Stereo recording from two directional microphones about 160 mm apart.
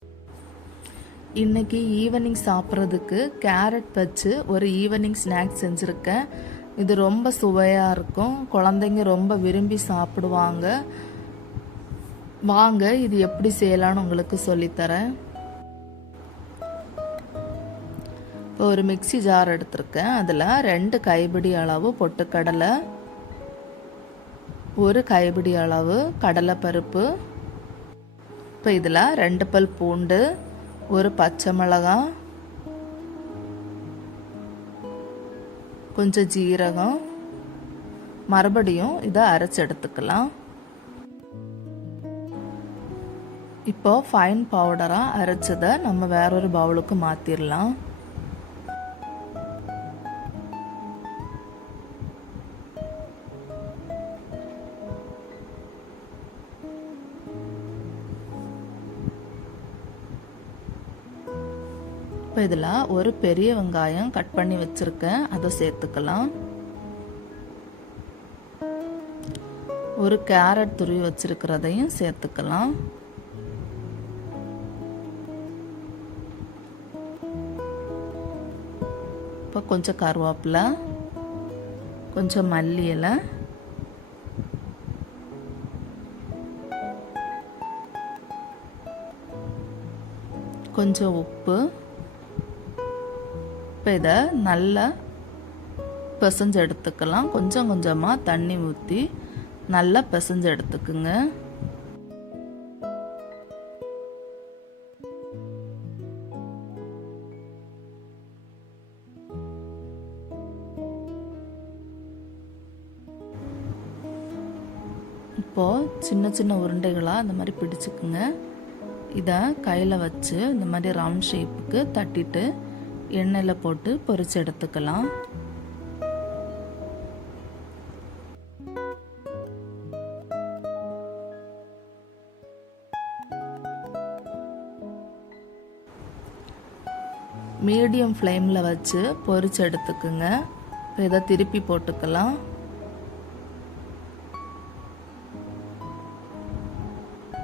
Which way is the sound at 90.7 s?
55° left (ahead or behind).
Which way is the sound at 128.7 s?
Centre (ahead or behind).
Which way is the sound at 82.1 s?
55° left (ahead or behind).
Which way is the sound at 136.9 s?
Centre (ahead or behind).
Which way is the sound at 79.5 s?
55° left (ahead or behind).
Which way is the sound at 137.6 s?
55° left (ahead or behind).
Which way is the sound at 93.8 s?
55° left (ahead or behind).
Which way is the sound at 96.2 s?
55° left (ahead or behind).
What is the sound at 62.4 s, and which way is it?
A woman's voice, 50° left (ahead or behind).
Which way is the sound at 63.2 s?
50° left (ahead or behind).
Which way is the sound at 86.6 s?
Centre (ahead or behind).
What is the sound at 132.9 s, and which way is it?
Music, centre (ahead or behind).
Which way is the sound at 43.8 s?
50° left (ahead or behind).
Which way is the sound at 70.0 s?
50° left (ahead or behind).